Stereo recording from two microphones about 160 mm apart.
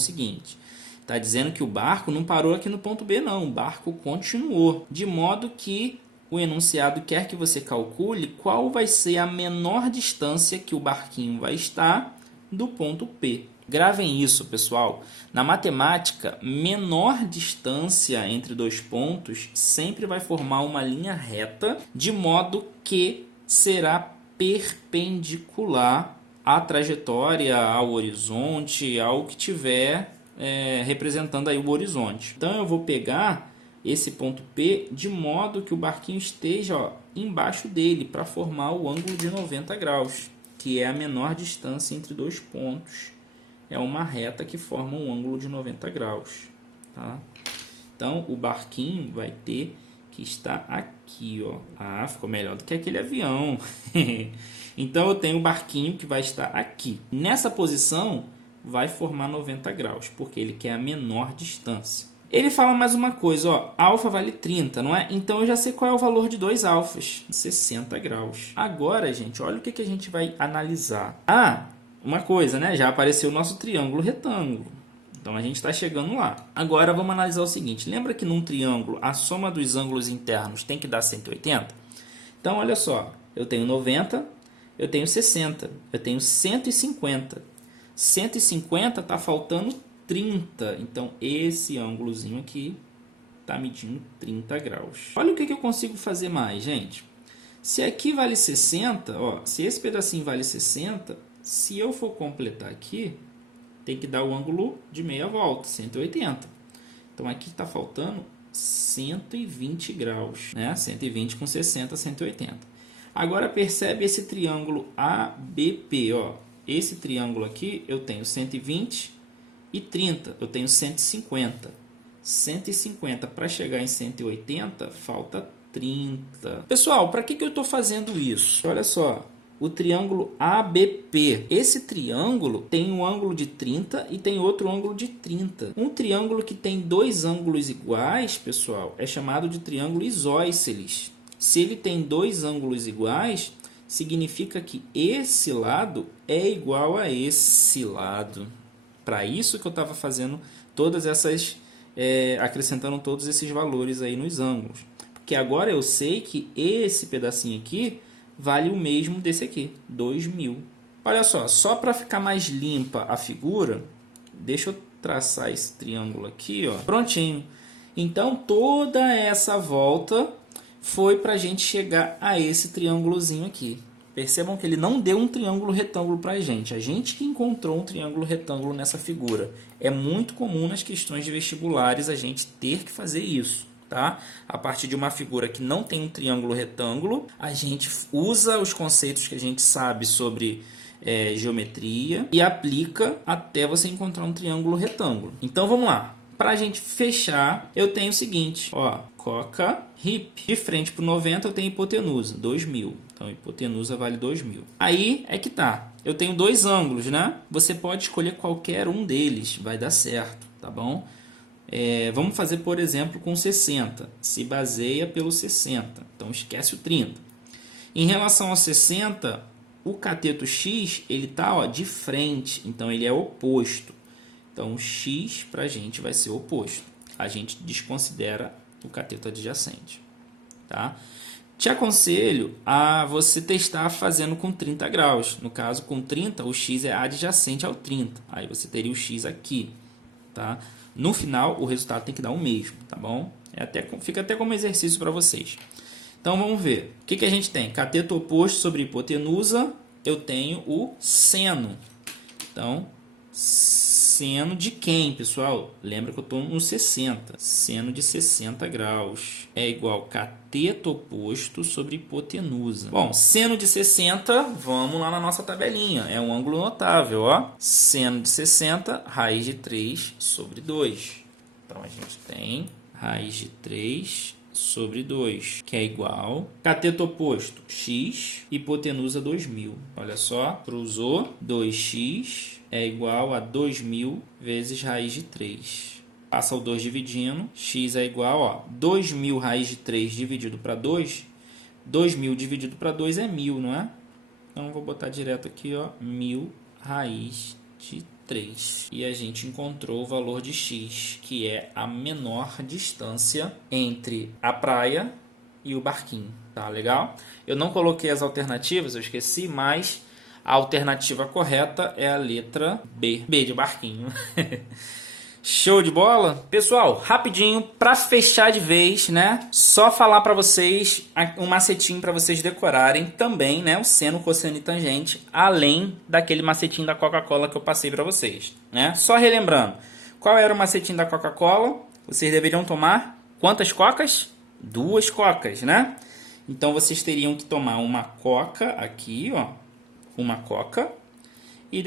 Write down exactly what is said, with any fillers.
seguinte. Está dizendo que o barco não parou aqui no ponto B, não. O barco continuou. De modo que o enunciado quer que você calcule qual vai ser a menor distância que o barquinho vai estar do ponto P. Gravem isso, pessoal. Na matemática, menor distância entre dois pontos sempre vai formar uma linha reta, de modo que será perpendicular à trajetória, ao horizonte, ao que tiver é, representando aí o horizonte. Então, eu vou pegar esse ponto P de modo que o barquinho esteja ó, embaixo dele para formar o ângulo de noventa graus, que é a menor distância entre dois pontos. É uma reta que forma um ângulo de noventa graus. Tá? Então, o barquinho vai ter que estar aqui. Ó. Ah, ficou melhor do que aquele avião. Então, eu tenho o barquinho que vai estar aqui. Nessa posição, vai formar noventa graus, porque ele quer a menor distância. Ele fala mais uma coisa, ó, alfa vale trinta, não é? Então eu já sei qual é o valor de dois alfas, sessenta graus. Agora, gente, olha o que, que a gente vai analisar. Ah, uma coisa, né? Já apareceu o nosso triângulo retângulo. Então a gente está chegando lá. Agora vamos analisar o seguinte. Lembra que num triângulo a soma dos ângulos internos tem que dar cento e oitenta? Então olha só, eu tenho noventa, eu tenho sessenta, eu tenho cento e cinquenta. cento e cinquenta está faltando trinta. Então, esse ângulozinho aqui está medindo trinta graus. Olha o que, que eu consigo fazer mais, gente. Se aqui vale sessenta, ó, se esse pedacinho vale sessenta, se eu for completar aqui, tem que dar o ângulo de meia volta, cento e oitenta. Então, aqui está faltando cento e vinte graus. Né? cento e vinte com sessenta, cento e oitenta. Agora, percebe esse triângulo A B P. Ó. Esse triângulo aqui, eu tenho cento e vinte e trinta, eu tenho cento e cinquenta. cento e cinquenta para chegar em cento e oitenta, falta trinta. Pessoal, para que, que eu estou fazendo isso? Olha só, o triângulo A B P. Esse triângulo tem um ângulo de trinta e tem outro ângulo de trinta. Um triângulo que tem dois ângulos iguais, pessoal, é chamado de triângulo isósceles. Se ele tem dois ângulos iguais, significa que esse lado é igual a esse lado. Para isso que eu estava fazendo todas essas, é, acrescentando todos esses valores aí nos ângulos. Porque agora eu sei que esse pedacinho aqui vale o mesmo desse aqui, dois mil. Olha só, só para ficar mais limpa a figura, deixa eu traçar esse triângulo aqui, ó, prontinho. Então, toda essa volta foi para a gente chegar a esse triângulozinho aqui. Percebam que ele não deu um triângulo retângulo para a gente. A gente que encontrou um triângulo retângulo nessa figura. É muito comum nas questões de vestibulares a gente ter que fazer isso, tá? A partir de uma figura que não tem um triângulo retângulo, a gente usa os conceitos que a gente sabe sobre é, geometria e aplica até você encontrar um triângulo retângulo. Então vamos lá. Para a gente fechar, eu tenho o seguinte, ó, coca, hip. De frente para o noventa eu tenho hipotenusa, dois mil. Então, hipotenusa vale dois mil. Aí é que tá. Eu tenho dois ângulos, né? Você pode escolher qualquer um deles, vai dar certo, tá bom? É, vamos fazer, por exemplo, com sessenta. Se baseia pelo sessenta. Então, esquece o trinta. Em relação ao sessenta, o cateto X, ele tá, ó, de frente. Então, ele é oposto. Então, X para a gente vai ser oposto. A gente desconsidera o cateto adjacente, tá? Te aconselho a você testar fazendo com trinta graus. No caso, com trinta, o X é adjacente ao trinta. Aí você teria o X aqui, tá? No final, o resultado tem que dar o mesmo, tá bom? É até, fica até como exercício para vocês. Então, vamos ver. O que, que a gente tem? Cateto oposto sobre hipotenusa, eu tenho o seno. Então, seno de quem, pessoal? Lembra que eu estou no sessenta. Seno de sessenta graus é igual a cateto oposto sobre hipotenusa. Bom, seno de sessenta, vamos lá na nossa tabelinha. É um ângulo notável, ó. Seno de sessenta, raiz de três sobre dois. Então, a gente tem raiz de três sobre dois, que é igual cateto oposto, x, hipotenusa dois mil. Olha só, cruzou, dois x é igual a dois mil vezes raiz de três. Passa o dois dividindo, x é igual a dois mil raiz de três dividido para dois. dois mil dividido para dois é mil, não é? Então, vou botar direto aqui, ó, mil raiz de três. E a gente encontrou o valor de x, que é a menor distância entre a praia e o barquinho. Tá legal? Eu não coloquei as alternativas, eu esqueci, mas a alternativa correta é a letra B. B de barquinho. Show de bola? Pessoal, rapidinho, para fechar de vez, né? Só falar para vocês um macetinho para vocês decorarem também, né? O seno, cosseno e tangente, além daquele macetinho da Coca-Cola que eu passei para vocês, né? Só relembrando, qual era o macetinho da Coca-Cola? Vocês deveriam tomar quantas cocas? Duas cocas, né? Então, vocês teriam que tomar uma coca aqui, ó. Uma coca.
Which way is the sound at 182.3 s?
20° right (ahead or behind).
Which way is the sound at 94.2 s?
40° right (ahead or behind).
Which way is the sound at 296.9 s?
40° right (ahead or behind).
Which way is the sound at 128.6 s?
30° right (ahead or behind).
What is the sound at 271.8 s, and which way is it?
Speech, 20° right (ahead or behind).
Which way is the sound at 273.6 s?
50° right (ahead or behind).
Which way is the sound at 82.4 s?
30° right (ahead or behind).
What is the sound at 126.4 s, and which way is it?
Speech, 30° right (ahead or behind).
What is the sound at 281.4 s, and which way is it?
Speech, 45° right (ahead or behind).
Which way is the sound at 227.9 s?
40° right (ahead or behind).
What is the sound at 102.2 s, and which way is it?
Speech, 55° right (ahead or behind).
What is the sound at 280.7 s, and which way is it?
Speech, 30° right (ahead or behind).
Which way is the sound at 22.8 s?
30° right (ahead or behind).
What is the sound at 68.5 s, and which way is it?
Speech, 35° right (ahead or behind).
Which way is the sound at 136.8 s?
45° right (ahead or behind).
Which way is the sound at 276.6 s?
35° right (ahead or behind).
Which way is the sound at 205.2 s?
25° right (ahead or behind).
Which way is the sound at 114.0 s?
45° right (ahead or behind).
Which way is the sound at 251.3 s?
25° right (ahead or behind).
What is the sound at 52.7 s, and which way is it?
Speech, 25° right (ahead or behind).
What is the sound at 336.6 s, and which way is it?
Speech, 30° right (ahead or behind).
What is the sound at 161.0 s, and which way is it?
Speech, 25° right (ahead or behind).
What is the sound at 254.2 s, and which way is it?
Speech, 40° right (ahead or behind).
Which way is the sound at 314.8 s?
25° right (ahead or behind).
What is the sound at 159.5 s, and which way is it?
Speech, 35° right (ahead or behind).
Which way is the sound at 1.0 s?
30° right (ahead or behind).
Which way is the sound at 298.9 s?
40° right (ahead or behind).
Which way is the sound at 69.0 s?
20° right (ahead or behind).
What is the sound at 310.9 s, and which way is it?
Speech, 25° right (ahead or behind).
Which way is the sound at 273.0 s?
50° right (ahead or behind).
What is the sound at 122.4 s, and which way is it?
Speech, 50° right (ahead or behind).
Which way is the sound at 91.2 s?
35° right (ahead or behind).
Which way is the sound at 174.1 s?
15° right (ahead or behind).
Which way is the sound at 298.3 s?
25° right (ahead or behind).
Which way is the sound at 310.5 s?
Centre (ahead or behind).